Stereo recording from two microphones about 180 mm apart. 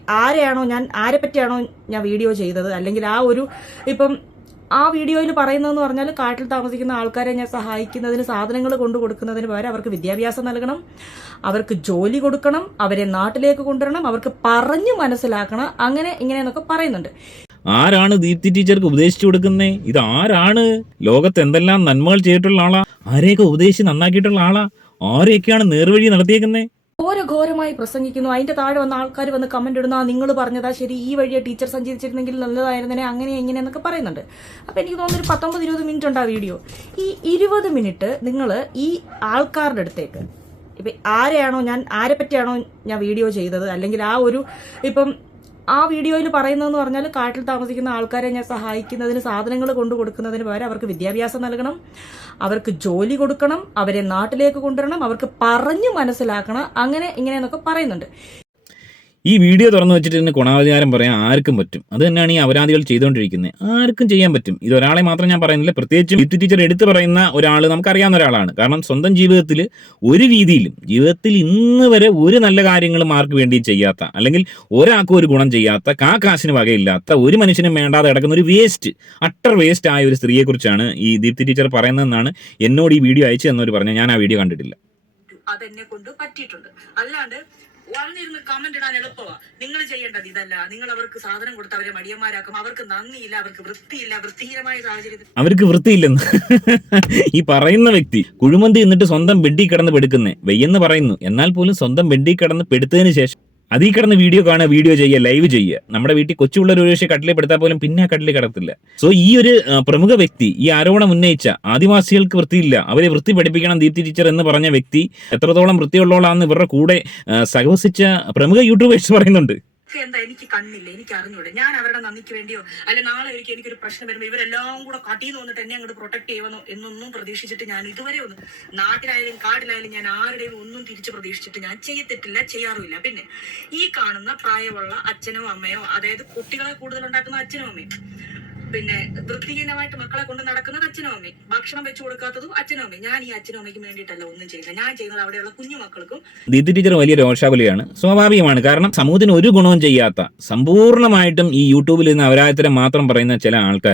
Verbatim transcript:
ആരെയാണോ ഞാൻ ആരെ പറ്റിയാണോ ഞാൻ വീഡിയോ ചെയ്തത്, അല്ലെങ്കിൽ ആ ഒരു ഇപ്പം ആ വീഡിയോയിൽ പറയുന്നതെന്ന് പറഞ്ഞാൽ കാട്ടിൽ താമസിക്കുന്ന ആൾക്കാരെ ഞാൻ സഹായിക്കുന്നതിന് സാധനങ്ങൾ കൊണ്ടു കൊടുക്കുന്നതിന് പകരം അവർക്ക് വിദ്യാഭ്യാസം നൽകണം, അവർക്ക് ജോലി കൊടുക്കണം, അവരെ നാട്ടിലേക്ക് കൊണ്ടുവരണം, അവർക്ക് പറഞ്ഞു മനസ്സിലാക്കണം, അങ്ങനെ ഇങ്ങനെയെന്നൊക്കെ പറയുന്നുണ്ട്. ആരാണ് ദീപ്തി ടീച്ചർക്ക് ഉപദേശിച്ചു കൊടുക്കുന്നേ? ഇത് ആരാണ്? ലോകത്ത് എന്തെല്ലാം നന്മകൾ ചെയ്തിട്ടുള്ള ആളാ? ആരെയൊക്കെ ഉപദേശിച്ച് നന്നാക്കിയിട്ടുള്ള ആളാ? ആരെയൊക്കെയാണ് നേർവഴി നടത്തിയേക്കുന്നേ? ഘോരഘോരമായി പ്രസംഗിക്കുന്നു. അതിന്റെ താഴെ വന്ന ആൾക്കാർ വന്ന് കമന്റ് ഇടുന്ന നിങ്ങൾ പറഞ്ഞതാ ശരി, ഈ വഴിയെ ടീച്ചർ സഞ്ചരിച്ചിരുന്നെങ്കിൽ നല്ലതായിരുന്നേ, അങ്ങനെ എങ്ങനെ എന്നൊക്കെ പറയുന്നുണ്ട്. അപ്പൊ എനിക്ക് തോന്നുന്നൊരു പത്തൊമ്പത് ഇരുപത് മിനിറ്റ് ഉണ്ട് ആ വീഡിയോ. ഈ ഇരുപത് മിനിറ്റ് നിങ്ങൾ ഈ ആൾക്കാരുടെ അടുത്തേക്ക്, ഇപ്പൊ ആരെയാണോ ഞാൻ ആരെ പറ്റിയാണോ ഞാൻ വീഡിയോ ചെയ്തത്, അല്ലെങ്കിൽ ആ ഒരു ഇപ്പം ആ വീഡിയോയിൽ പറയുന്നതെന്ന് പറഞ്ഞാൽ കാട്ടിൽ താമസിക്കുന്ന ആൾക്കാരെ ഞാൻ സഹായിക്കുന്നതിന് സാധനങ്ങൾ കൊണ്ടു കൊടുക്കുന്നതിന് പകരം അവർക്ക് വിദ്യാഭ്യാസം നൽകണം, അവർക്ക് ജോലി കൊടുക്കണം, അവരെ നാട്ടിലേക്ക് കൊണ്ടുവരണം, അവർക്ക് പറഞ്ഞു മനസ്സിലാക്കണം, അങ്ങനെ ഇങ്ങനെയെന്നൊക്കെ പറയുന്നുണ്ട്. ഈ വീഡിയോ തുറന്നു വെച്ചിട്ട് തന്നെ ഗുണാധികാരം പറയാൻ ആർക്കും പറ്റും. അത് തന്നെയാണ് ഈ അപരാധികൾ ചെയ്തുകൊണ്ടിരിക്കുന്നത്. ആർക്കും ചെയ്യാൻ പറ്റും. ഇത് ഒരാളെ മാത്രം ഞാൻ പറയുന്നില്ല, പ്രത്യേകിച്ചും ദീപ്തി ടീച്ചർ എടുത്തു പറയുന്ന ഒരാൾ നമുക്കറിയാവുന്ന ഒരാളാണ്. കാരണം സ്വന്തം ജീവിതത്തിൽ ഒരു രീതിയിലും ജീവിതത്തിൽ ഇന്ന് വരെ ഒരു നല്ല കാര്യങ്ങളും ആർക്ക് വേണ്ടി ചെയ്യാത്ത, അല്ലെങ്കിൽ ഒരാൾക്കും ഒരു ഗുണം ചെയ്യാത്ത, കാക്കാശിന് വകയില്ലാത്ത, ഒരു മനുഷ്യനും വേണ്ടാതെ കിടക്കുന്ന ഒരു വേസ്റ്റ്, അട്ടർ വേസ്റ്റ് ആയ ഒരു സ്ത്രീയെക്കുറിച്ചാണ് ഈ ദീപ്തി ടീച്ചർ പറയുന്നതെന്നാണ് എന്നോട് ഈ വീഡിയോ അയച്ചു എന്നവർ പറഞ്ഞു. ഞാൻ ആ വീഡിയോ കണ്ടിട്ടില്ല. അതെന്നെ കൊണ്ട് പറ്റിയിട്ടുണ്ട്. അല്ലാണ്ട് വന്നിരുന്ന് കമന്റ് ഇടാൻ എളുപ്പമാ. നിങ്ങൾ ചെയ്യേണ്ടത് ഇതല്ല. നിങ്ങൾ അവർക്ക് സാധനം കൊടുത്ത് അവരെ മടിയന്മാരാക്കും. അവർക്ക് നന്ദിയില്ല, അവർക്ക് വൃത്തിയില്ല, വൃത്തിഹീനമായ സാഹചര്യത്തിൽ അവർക്ക് വൃത്തിയില്ലെന്ന് ഈ പറയുന്ന വ്യക്തി കുഴിമന്തി എന്നിട്ട് സ്വന്തം ബെഡി കിടന്ന് പെടുക്കുന്നേ വെയ്യെന്ന് പറയുന്നു. എന്നാൽ പോലും സ്വന്തം ബെഡി കിടന്ന് പെടുത്തതിന് ശേഷം അതീ കിടന്ന് വീഡിയോ കാണുക, വീഡിയോ ചെയ്യുക, ലൈവ് ചെയ്യുക. നമ്മുടെ വീട്ടിൽ കൊച്ചുള്ള ഒരു പക്ഷേ കട്ടിലെ പെടുത്താൽ പോലും പിന്നെ ആ കട്ടിലെ കിടത്തില്ല. സോ ഈ ഒരു പ്രമുഖ വ്യക്തി ഈ ആരോപണം ഉന്നയിച്ച ആദിവാസികൾക്ക് വൃത്തിയില്ല, അവരെ വൃത്തി പഠിപ്പിക്കണം ദീപ്തി ടീച്ചർ എന്ന് പറഞ്ഞ വ്യക്തി എത്രത്തോളം വൃത്തിയുള്ളവളാണെന്ന് ഇവരുടെ കൂടെ സഹവസിച്ച പ്രമുഖ യൂട്യൂബേഴ്സ് പറയുന്നുണ്ട്. എന്താ എനിക്ക് കണ്ണില്ല, എനിക്ക് അറിഞ്ഞൂടെ, ഞാൻ അവരുടെ നന്ദിക്ക് വേണ്ടിയോ അല്ല നാളെ ഒരിക്കലും എനിക്കൊരു പ്രശ്നം വരുമ്പോൾ ഇവരെല്ലാം കൂടെ കട്ടിന്ന് വന്നിട്ട് എന്നെ അങ്ങോട്ട് പ്രൊട്ടക്ട് ചെയ്യുമെന്നോ എന്നൊന്നും പ്രതീക്ഷിച്ചിട്ട് ഞാൻ ഇതുവരെ ഒന്നും നാട്ടിലായാലും കാട്ടിലായാലും ഞാൻ ആരുടെയും ഒന്നും തിരിച്ച് പ്രതീക്ഷിച്ചിട്ട് ഞാൻ ചെയ്യത്തിട്ടില്ല, ചെയ്യാറുമില്ല. പിന്നെ ഈ കാണുന്ന പ്രായമുള്ള അച്ഛനോ അമ്മയോ, അതായത് കുട്ടികളെ കൂടുതൽ ഉണ്ടാക്കുന്ന അച്ഛനും അമ്മയും, പിന്നെ വൃത്തിഹീനമായിട്ട് മക്കളെ കൊണ്ട് നടക്കുന്നത് അച്ഛനും അമ്മയും, ഭക്ഷണം വെച്ചു കൊടുക്കാത്തതും അച്ഛനും അമ്മയും. ഞാൻ ഈ അച്ഛനും അമ്മയ്ക്ക് വേണ്ടിയിട്ടല്ല ഒന്നും ചെയ്യുന്നത്. ഞാൻ ചെയ്യുന്നത് അവിടെയുള്ള കുഞ്ഞു മക്കൾക്കും. ദീപ്തി ടീച്ചർ വലിയ രോഷാകുലിയാണ്, സ്വാഭാവികമാണ്. കാരണം സമൂഹത്തിന് ഒരു ഗുണവും ചെയ്യാത്ത, സമ്പൂർണ്ണമായിട്ടും ഈ യൂട്യൂബിൽ നിന്ന് അപരാധത്തരം മാത്രം പറയുന്ന ചില ആൾക്കാർ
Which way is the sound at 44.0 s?
Centre (ahead or behind).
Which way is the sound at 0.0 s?
Centre (ahead or behind).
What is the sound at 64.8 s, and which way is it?
Speech, 50° left (ahead or behind).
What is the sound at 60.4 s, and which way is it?
Speech, 50° left (ahead or behind).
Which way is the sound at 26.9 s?
Centre (ahead or behind).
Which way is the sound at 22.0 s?
Centre (ahead or behind).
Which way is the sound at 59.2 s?
5° left (ahead or behind).